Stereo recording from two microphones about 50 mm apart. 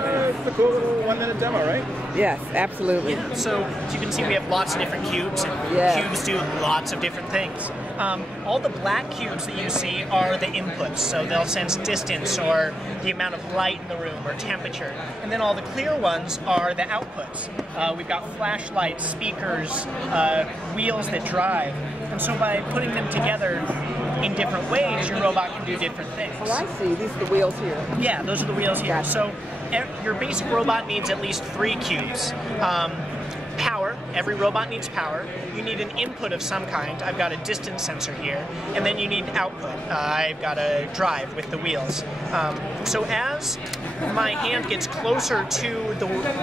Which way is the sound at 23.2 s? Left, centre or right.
Right.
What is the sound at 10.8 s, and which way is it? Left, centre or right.
Speech, centre.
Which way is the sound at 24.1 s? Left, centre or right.
Right.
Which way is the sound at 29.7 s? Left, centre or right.
Right.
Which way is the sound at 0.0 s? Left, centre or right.
Right.